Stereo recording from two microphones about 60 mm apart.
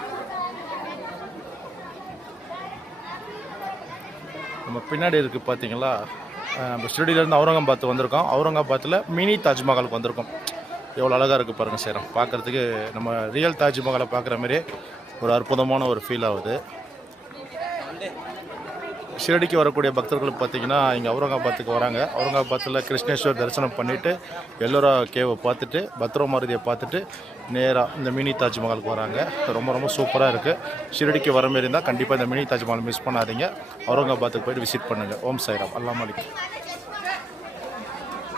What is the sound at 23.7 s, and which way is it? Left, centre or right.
Speech, centre.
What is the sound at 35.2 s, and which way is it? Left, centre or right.
Speech, centre.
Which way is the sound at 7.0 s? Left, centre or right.
Centre.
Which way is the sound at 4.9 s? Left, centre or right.
Centre.